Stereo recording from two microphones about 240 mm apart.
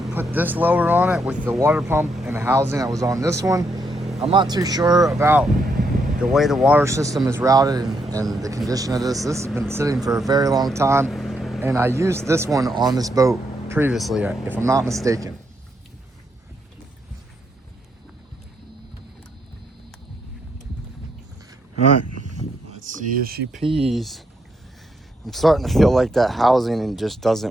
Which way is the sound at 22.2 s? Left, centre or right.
Right.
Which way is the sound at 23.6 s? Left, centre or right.
Right.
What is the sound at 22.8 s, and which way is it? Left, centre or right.
Speech, right.